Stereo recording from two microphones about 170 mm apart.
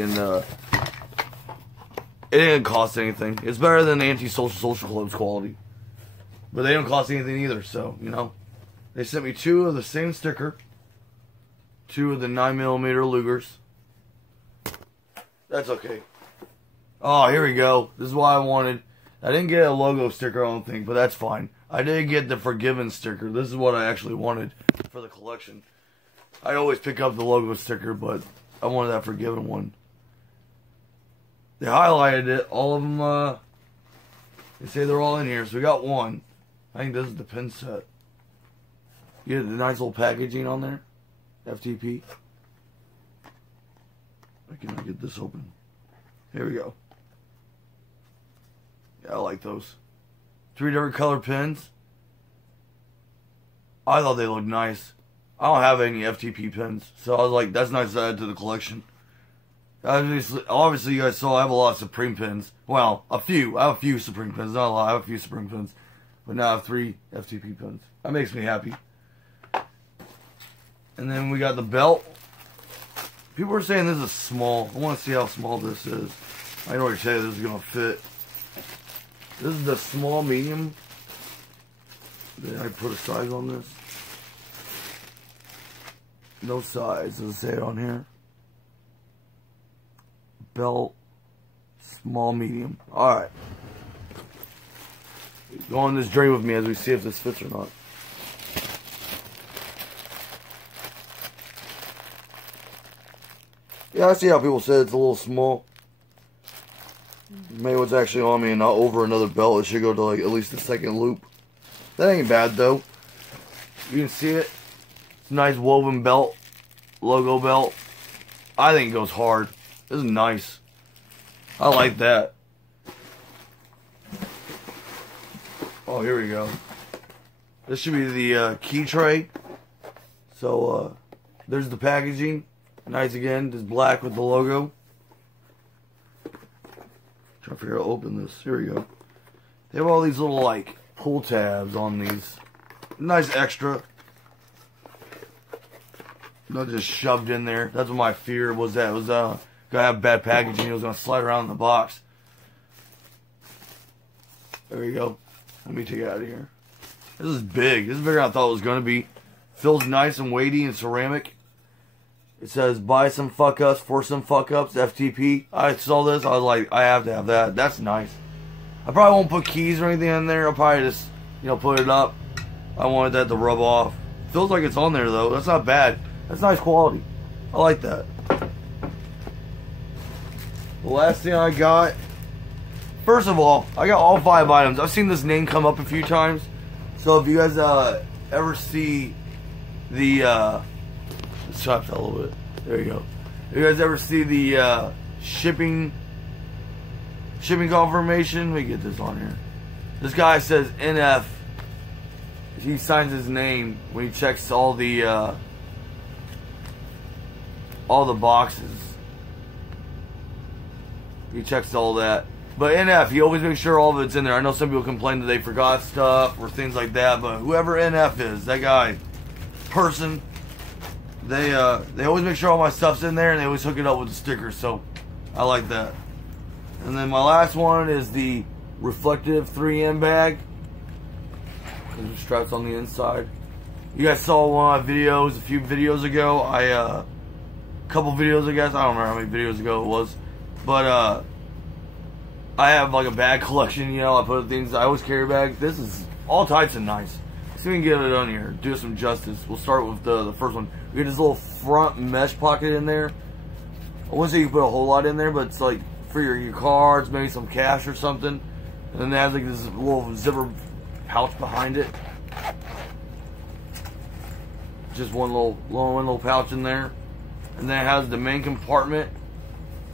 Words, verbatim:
And uh, it didn't cost anything. It's better than Anti-Social Social Club's quality. But they don't cost anything either, so, you know. They sent me two of the same sticker. Two of the nine millimeter Lugers. That's okay. Oh, here we go. This is what I wanted. I didn't get a logo sticker, I don't think, but that's fine. I did get the Forgiven sticker. This is what I actually wanted for the collection. I always pick up the logo sticker, but I wanted that Forgiven one. They highlighted it. All of them, uh, they say they're all in here. So we got one. I think this is the pin set. You get the nice little packaging on there. F T P. I cannot get this open. Here we go. Yeah, I like those. Three different color pins. I thought they looked nice. I don't have any F T P pins, so I was like, that's nice to add to the collection. Obviously, obviously, you guys saw I have a lot of Supreme pins. Well, a few. I have a few Supreme pins. Not a lot. I have a few Supreme pins. But now I have three F T P pins. That makes me happy. And then we got the belt. People are saying this is small. I want to see how small this is. I can already tell you this is going to fit. This is the small medium. Then I put a size on this. No size. Does it say it on here? Belt. Small medium. Alright. Go on this journey with me as we see if this fits or not. Yeah, I see how people say it's a little small. Maybe what's actually on me and not over another belt. It should go to like at least the second loop. That ain't bad though. You can see it. It's a nice woven belt. Logo belt. I think it goes hard. This is nice. I like that. Oh, here we go. This should be the uh, key tray. So, uh, there's the packaging. Nice again, just black with the logo. Trying to figure out how to open this. Here we go. They have all these little like pull tabs on these. Nice extra. Not just shoved in there. That's what my fear was. That was uh gonna have bad packaging. It was gonna slide around in the box. There we go. Let me take it out of here. This is big. This is bigger than I thought it was gonna be. Feels nice and weighty and ceramic. It says, buy some fuck ups for some fuck ups, F T P. I saw this, I was like, I have to have that. That's nice. I probably won't put keys or anything in there. I'll probably just, you know, put it up. I wanted that to rub off. Feels like it's on there, though. That's not bad. That's nice quality. I like that. The last thing I got, first of all, I got all five items. I've seen this name come up a few times. So if you guys uh, ever see the... Uh, Let's chop that a little bit. There you go. If you guys ever see the uh, shipping shipping confirmation? Let me get this on here. This guy says N F. He signs his name when he checks all the uh, all the boxes. He checks all that. But N F, he always makes sure all of it's in there. I know some people complain that they forgot stuff or things like that, but whoever N F is, that guy, person. They uh they always make sure all my stuff's in there and they always hook it up with the stickers, so I like that. And then my last one is the reflective three M bag. There's straps on the inside. You guys saw one of my videos a few videos ago. I uh a couple videos I guess. I don't remember how many videos ago it was. But uh I have like a bag collection, you know, I put things I always carry bags. This is all types of nice. See if we can get it on here, do some justice. We'll start with the, the first one. We get this little front mesh pocket in there. I wouldn't say you can put a whole lot in there, but it's like for your, your cards, maybe some cash or something. And then it has like this little zipper pouch behind it. Just one little, one little pouch in there. And then it has the main compartment.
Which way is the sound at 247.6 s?
10° right (ahead or behind).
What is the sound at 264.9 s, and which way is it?
Speech, 10° right (ahead or behind).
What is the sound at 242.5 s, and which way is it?
Speech, 5° right (ahead or behind).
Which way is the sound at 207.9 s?
10° right (ahead or behind).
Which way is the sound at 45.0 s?
5° right (ahead or behind).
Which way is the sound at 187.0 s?
20° right (ahead or behind).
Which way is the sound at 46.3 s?
5° right (ahead or behind).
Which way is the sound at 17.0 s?
Centre (ahead or behind).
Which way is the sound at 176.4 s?
15° right (ahead or behind).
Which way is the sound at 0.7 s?
25° left (ahead or behind).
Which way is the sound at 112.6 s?
5° left (ahead or behind).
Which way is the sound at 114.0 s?
5° right (ahead or behind).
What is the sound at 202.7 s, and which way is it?
Speech, 15° right (ahead or behind).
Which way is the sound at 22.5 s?
Centre (ahead or behind).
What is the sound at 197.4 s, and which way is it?
Speech, 5° right (ahead or behind).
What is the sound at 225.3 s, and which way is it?
A man's voice, centre (ahead or behind).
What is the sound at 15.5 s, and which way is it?
Speech, centre (ahead or behind).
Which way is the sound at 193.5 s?
10° right (ahead or behind).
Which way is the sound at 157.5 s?
5° right (ahead or behind).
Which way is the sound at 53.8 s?
Centre (ahead or behind).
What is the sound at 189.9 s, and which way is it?
Speech, 5° right (ahead or behind).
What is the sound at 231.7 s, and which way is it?
A man's voice, 10° right (ahead or behind).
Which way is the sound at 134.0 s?
10° right (ahead or behind).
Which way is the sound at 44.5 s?
5° right (ahead or behind).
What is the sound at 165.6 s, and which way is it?
Speech, 5° right (ahead or behind).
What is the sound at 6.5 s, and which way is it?
Speech, centre (ahead or behind).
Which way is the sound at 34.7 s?
5° left (ahead or behind).